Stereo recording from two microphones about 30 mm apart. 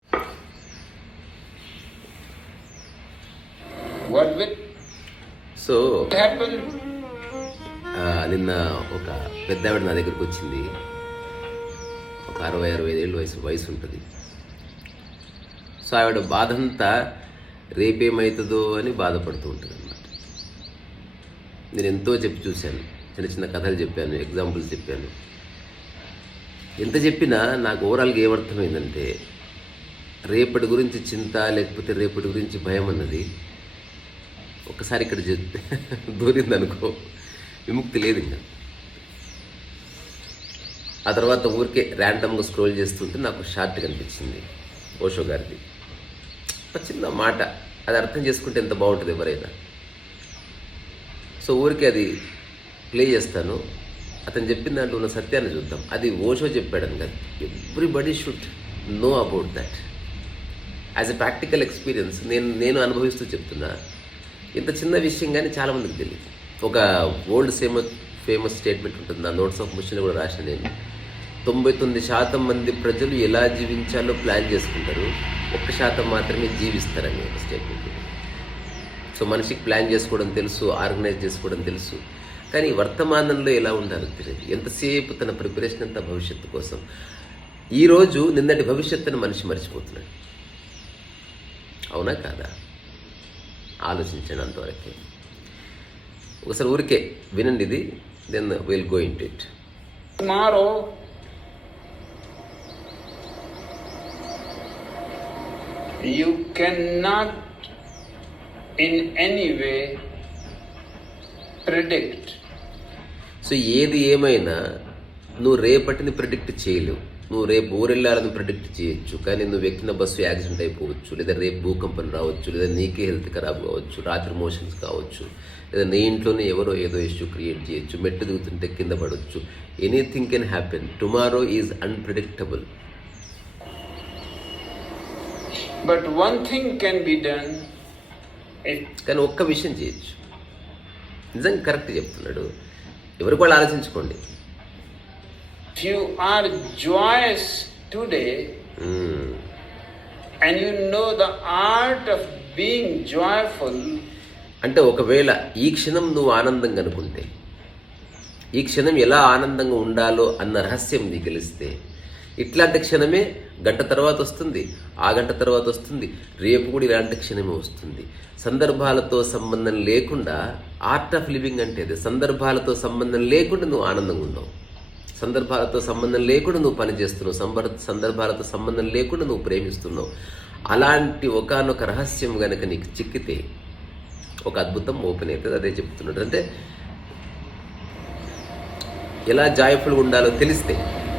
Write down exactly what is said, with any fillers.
What will so happen? నిన్న ఒక పెద్ద ఆవిడ నా దగ్గరికి వచ్చింది. ఒక అరవై అరవై ఐదేళ్ళు వయసు వయసు ఉంటుంది. సో ఆవిడ బాధంతా రేపేమవుతుందో అని బాధపడుతూ ఉంటుంది అన్నమాట. నేను ఎంతో చెప్పి చూశాను, చిన్న చిన్న కథలు చెప్పాను, ఎగ్జాంపుల్స్ చెప్పాను. ఎంత చెప్పినా నాకు ఓవరాల్గా ఏమర్థమైందంటే, రేపటి గురించి చింత లేకపోతే రేపటి గురించి భయం అన్నది ఒకసారి ఇక్కడ దూరిందనుకో విముక్తి లేదు. ఇంకా ఆ తర్వాత ఊరికే ర్యాండమ్గా స్క్రోల్ చేస్తుంటే నాకు షార్ట్ కనిపించింది ఓషో గారిది. ఒక చిన్న మాట, అది అర్థం చేసుకుంటే ఎంత బాగుంటుంది ఎవరైనా. సో ఊరికే అది ప్లే చేస్తాను. అతను చెప్పిన దాంట్లో ఉన్న సత్యాన్ని చూద్దాం. అది ఓషో చెప్పాడని కాదు, everybody should know about that. As a practical experience నేను నేను అనుభవిస్తూ చెప్తున్నా. ఇంత చిన్న విషయం కానీ చాలామందికి తెలియదు. ఒక ఓల్డ్ ఫేమస్ ఫేమస్ స్టేట్మెంట్ ఉంటుంది, నా నోట్స్ ఆఫ్ ముషన్లో కూడా రాసిన నేను. తొంభై తొమ్మిది శాతం మంది ప్రజలు ఎలా జీవించాలో ప్లాన్ చేసుకుంటారు, ఒక్క శాతం మాత్రమే జీవిస్తారని ఒక స్టేట్మెంట్. సో మనిషికి ప్లాన్ చేసుకోవడం తెలుసు, ఆర్గనైజ్ చేసుకోవడం తెలుసు, కానీ వర్తమానంలో ఎలా ఉండాలో తెలియదు. ఎంతసేపు తన ప్రిపరేషన్ అంతా భవిష్యత్తు కోసం. ఈరోజు నిన్నటి భవిష్యత్తును మనిషి మర్చిపోతున్నాడు. అవునా కాదా? ఆలోచించండి అంతవరకే. ఒకసారి ఊరికే వినండి ఇది, then will go into it. Tomorrow you cannot in any way predict. So ఏది ఏమైనా నువ్వు రేపటిని ప్రిడిక్ట్ చేయలేవు. నువ్వు రేపు ఊరెళ్ళాలని ప్రిడిక్ట్ చేయొచ్చు, కానీ నువ్వు ఎక్కిన బస్సు యాక్సిడెంట్ అయిపోవచ్చు, లేదా రేపు భూకంపం రావచ్చు, లేదా నీకే హెల్త్ ఖరాబ్ కావచ్చు, రాత్రి మోషన్స్ కావచ్చు, లేదా నీ ఇంట్లోనే ఎవరో ఏదో ఇష్యూ క్రియేట్ చేయొచ్చు, మెట్టు దిగుతుంటే కింద పడవచ్చు. Anything can happen. Tomorrow is unpredictable. But one thing can be done. కానీ ఒక్క విషయం చేయొచ్చు. నిజంగా కరెక్ట్ చెప్తున్నాడు. ఎవరు కూడా ఆలోచించుకోండి. If you are joyous today mm. and you know the art of being joyful, అంటే ఒకవేళ ఈ క్షణం నువ్వు ఆనందంగా అనుకుంటే, ఈ క్షణం ఎలా ఆనందంగా ఉండాలో అన్న రహస్యం నీకు తెలిస్తే, ఇట్లాంటి క్షణమే గంట తర్వాత వస్తుంది, ఆ గంట తర్వాత వస్తుంది, రేపు కూడా ఇలాంటి క్షణమే వస్తుంది. సందర్భాలతో సంబంధం లేకుండా ఆర్ట్ ఆఫ్ లివింగ్ అంటే అదే. సందర్భాలతో సంబంధం లేకుండా నువ్వు ఆనందంగా ఉండవు, సందర్భాలతో సంబంధం లేకుండా నువ్వు పనిచేస్తున్నావు, సంబర్ సందర్భాలతో సంబంధం లేకుండా నువ్వు ప్రేమిస్తున్నావు. అలాంటి ఒకానొక రహస్యం కనుక నీకు చిక్కితే ఒక అద్భుతం ఓపెన్ అవుతుంది. అదే చెప్తున్నాడు. అంటే ఎలా జాయ్ఫుల్గా ఉండాలో తెలిస్తే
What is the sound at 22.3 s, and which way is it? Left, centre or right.
Speech, right.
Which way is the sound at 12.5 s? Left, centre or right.
Right.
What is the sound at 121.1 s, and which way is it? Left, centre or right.
Speech, right.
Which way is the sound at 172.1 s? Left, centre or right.
Right.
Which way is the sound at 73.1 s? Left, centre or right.
Right.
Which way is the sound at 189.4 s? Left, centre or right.
Right.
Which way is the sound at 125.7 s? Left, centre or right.
Right.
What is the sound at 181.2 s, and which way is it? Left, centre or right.
Speech, right.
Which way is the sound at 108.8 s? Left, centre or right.
Right.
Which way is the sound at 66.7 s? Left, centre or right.
Right.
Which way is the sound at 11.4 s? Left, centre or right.
Centre.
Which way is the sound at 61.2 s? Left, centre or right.
Right.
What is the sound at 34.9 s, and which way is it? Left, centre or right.
Speech, right.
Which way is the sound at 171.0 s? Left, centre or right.
Right.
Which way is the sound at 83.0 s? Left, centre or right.
Right.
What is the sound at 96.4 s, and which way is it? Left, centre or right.
Speech, right.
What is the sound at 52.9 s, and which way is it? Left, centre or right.
Speech, right.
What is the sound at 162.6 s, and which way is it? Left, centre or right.
Speech, right.